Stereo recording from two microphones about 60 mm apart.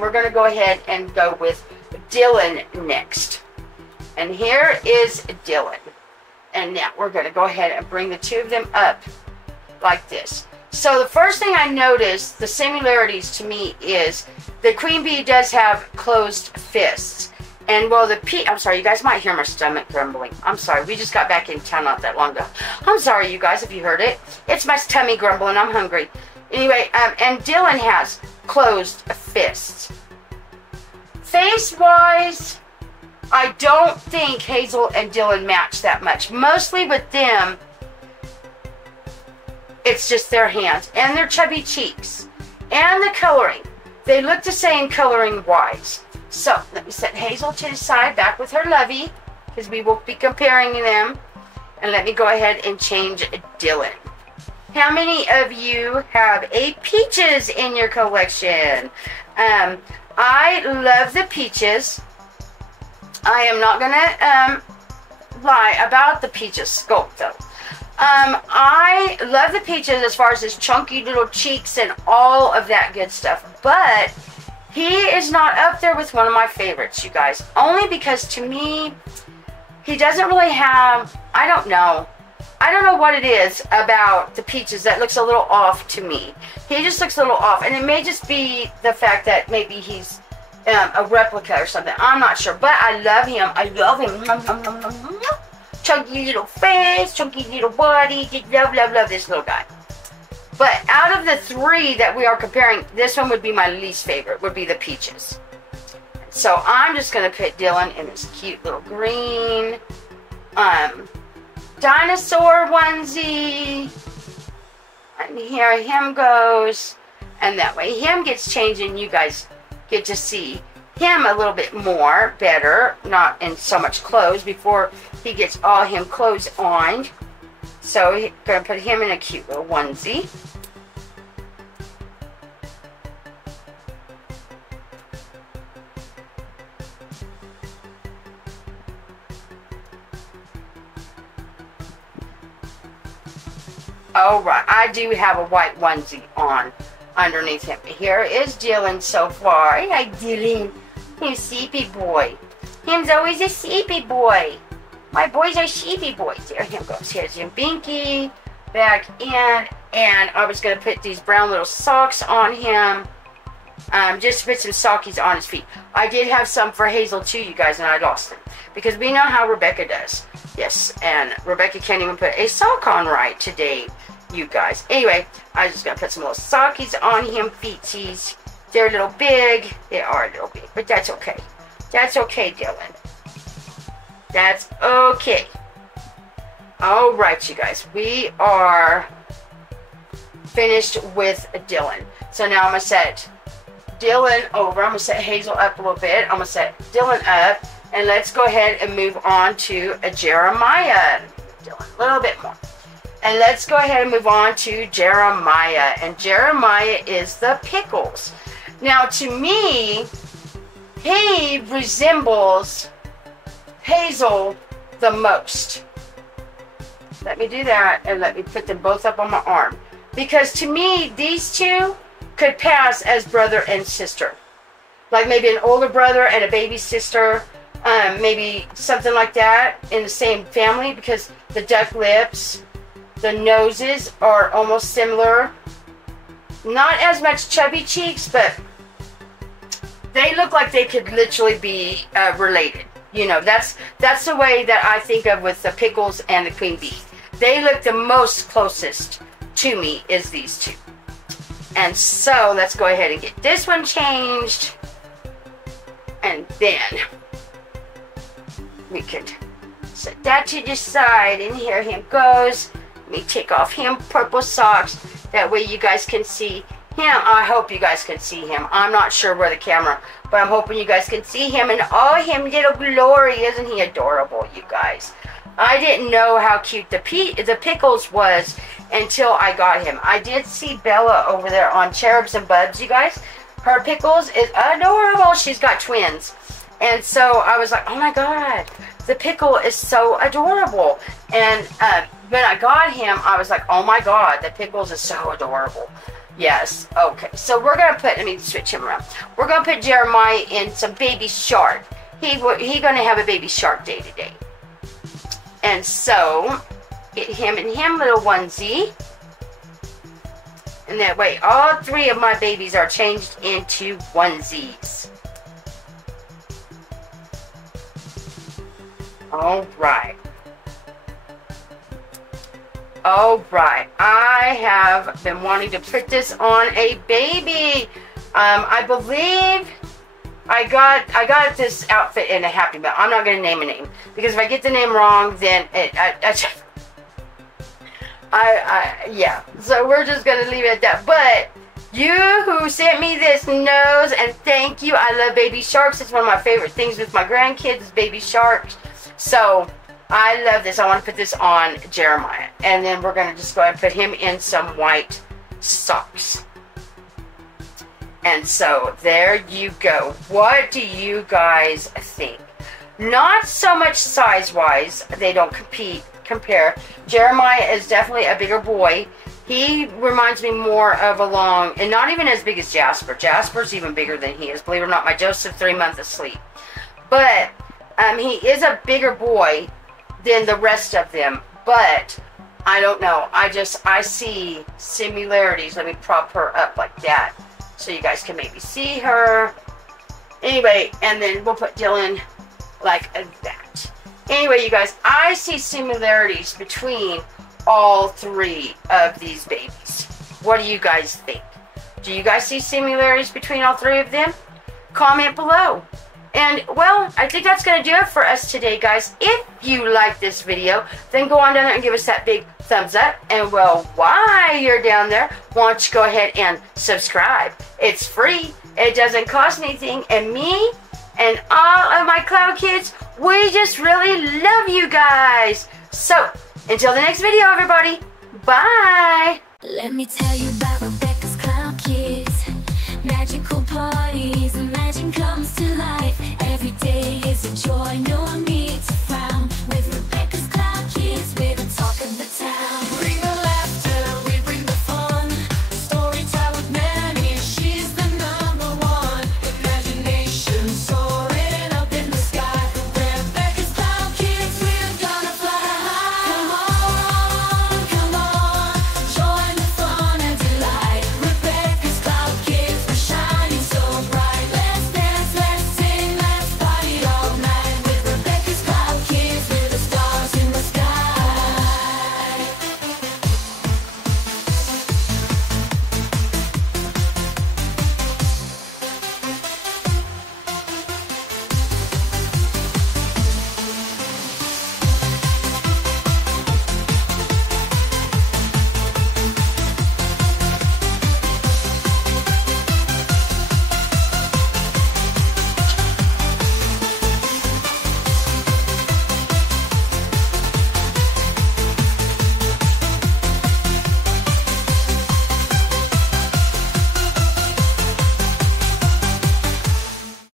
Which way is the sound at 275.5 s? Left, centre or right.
Left.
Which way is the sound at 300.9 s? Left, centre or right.
Centre.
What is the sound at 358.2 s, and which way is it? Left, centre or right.
A woman's voice, left.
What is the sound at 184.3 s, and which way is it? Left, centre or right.
Speech, left.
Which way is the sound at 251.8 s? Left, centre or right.
Left.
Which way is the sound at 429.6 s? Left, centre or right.
Centre.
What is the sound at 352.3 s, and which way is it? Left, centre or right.
A woman's voice, centre.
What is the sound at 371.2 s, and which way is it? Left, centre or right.
Speech, left.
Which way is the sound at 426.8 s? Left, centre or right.
Left.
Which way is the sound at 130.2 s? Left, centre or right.
Centre.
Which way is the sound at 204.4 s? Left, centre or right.
Left.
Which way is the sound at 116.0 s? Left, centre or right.
Centre.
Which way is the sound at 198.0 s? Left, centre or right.
Left.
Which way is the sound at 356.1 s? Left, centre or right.
Left.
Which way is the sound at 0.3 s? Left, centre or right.
Centre.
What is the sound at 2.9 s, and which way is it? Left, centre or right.
Speech, left.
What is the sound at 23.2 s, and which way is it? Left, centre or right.
Speech, left.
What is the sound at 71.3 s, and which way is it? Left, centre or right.
Speech, centre.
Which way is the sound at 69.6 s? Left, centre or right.
Centre.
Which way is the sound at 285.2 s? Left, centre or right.
Left.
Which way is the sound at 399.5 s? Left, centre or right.
Left.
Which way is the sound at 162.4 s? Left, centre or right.
Left.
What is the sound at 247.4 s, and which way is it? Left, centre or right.
Speech, left.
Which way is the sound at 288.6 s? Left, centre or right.
Left.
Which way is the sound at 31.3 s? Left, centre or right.
Centre.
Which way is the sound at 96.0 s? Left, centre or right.
Centre.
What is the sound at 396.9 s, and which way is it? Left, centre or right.
Speech, centre.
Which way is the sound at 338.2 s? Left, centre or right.
Left.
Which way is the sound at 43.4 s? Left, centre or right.
Left.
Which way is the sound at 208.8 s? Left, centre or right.
Centre.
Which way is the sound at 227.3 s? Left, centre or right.
Centre.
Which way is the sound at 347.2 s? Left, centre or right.
Left.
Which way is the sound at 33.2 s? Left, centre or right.
Centre.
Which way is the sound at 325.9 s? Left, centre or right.
Left.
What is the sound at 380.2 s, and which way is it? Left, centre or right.
Speech, left.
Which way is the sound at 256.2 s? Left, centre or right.
Centre.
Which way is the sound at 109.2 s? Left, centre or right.
Centre.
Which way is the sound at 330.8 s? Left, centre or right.
Centre.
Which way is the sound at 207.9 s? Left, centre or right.
Centre.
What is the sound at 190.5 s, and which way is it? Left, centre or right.
A woman's voice, centre.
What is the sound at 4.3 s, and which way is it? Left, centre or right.
Speech, centre.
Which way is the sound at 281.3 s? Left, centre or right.
Centre.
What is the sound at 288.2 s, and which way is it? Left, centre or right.
Speech, left.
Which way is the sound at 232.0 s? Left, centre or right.
Centre.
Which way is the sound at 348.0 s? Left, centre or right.
Left.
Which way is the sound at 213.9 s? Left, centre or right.
Centre.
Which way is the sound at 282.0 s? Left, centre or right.
Left.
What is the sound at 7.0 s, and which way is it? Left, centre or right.
Speech, centre.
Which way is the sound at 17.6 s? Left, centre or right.
Left.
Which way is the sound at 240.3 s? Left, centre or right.
Centre.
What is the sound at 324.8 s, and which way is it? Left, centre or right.
Speech, centre.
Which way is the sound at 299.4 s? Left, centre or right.
Centre.